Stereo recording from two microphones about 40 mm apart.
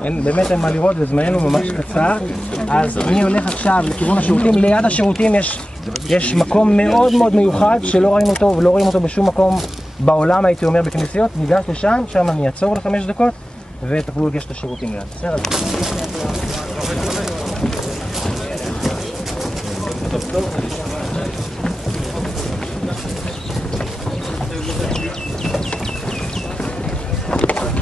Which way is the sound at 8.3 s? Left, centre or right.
Centre.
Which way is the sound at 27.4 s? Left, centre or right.
Left.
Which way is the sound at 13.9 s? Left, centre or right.
Left.